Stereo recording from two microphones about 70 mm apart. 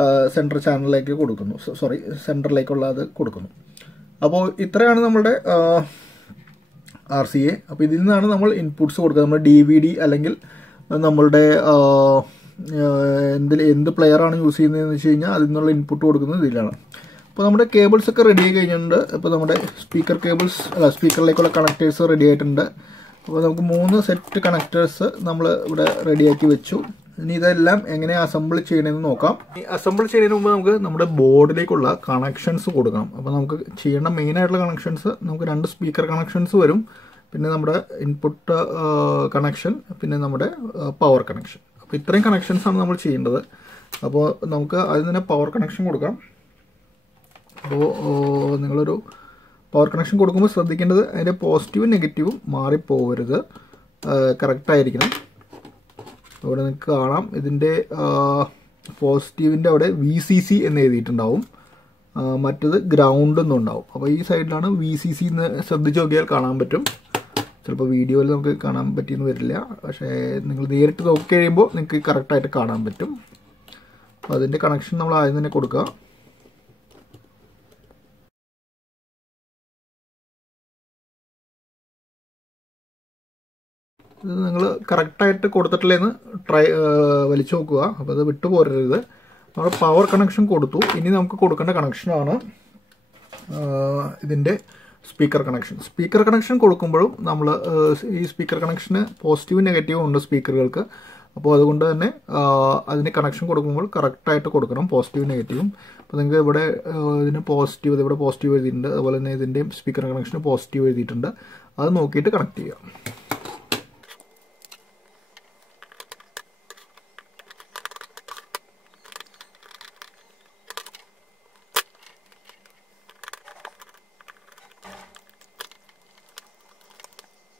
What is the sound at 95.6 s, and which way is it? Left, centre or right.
Speech, left.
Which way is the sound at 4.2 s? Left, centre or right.
Centre.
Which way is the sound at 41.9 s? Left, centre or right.
Left.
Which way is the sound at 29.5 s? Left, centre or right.
Left.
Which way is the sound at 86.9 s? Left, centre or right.
Left.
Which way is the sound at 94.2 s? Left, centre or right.
Centre.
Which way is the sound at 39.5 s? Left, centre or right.
Left.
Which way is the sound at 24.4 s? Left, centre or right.
Left.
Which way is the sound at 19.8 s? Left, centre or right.
Left.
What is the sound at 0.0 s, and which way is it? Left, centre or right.
Speech, left.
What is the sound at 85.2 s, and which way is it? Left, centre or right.
Speech, left.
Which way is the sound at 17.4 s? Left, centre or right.
Left.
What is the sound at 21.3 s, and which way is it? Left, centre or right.
Speech, left.